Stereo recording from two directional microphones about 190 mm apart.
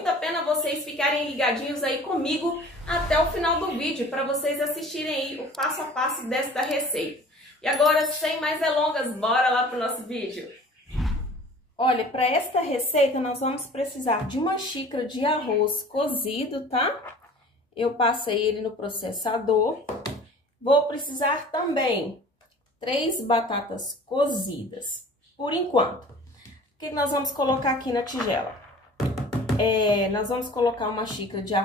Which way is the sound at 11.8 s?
30° left (ahead or behind).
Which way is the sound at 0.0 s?
Centre (ahead or behind).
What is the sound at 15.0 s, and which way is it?
Speech, 25° left (ahead or behind).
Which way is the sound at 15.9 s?
25° left (ahead or behind).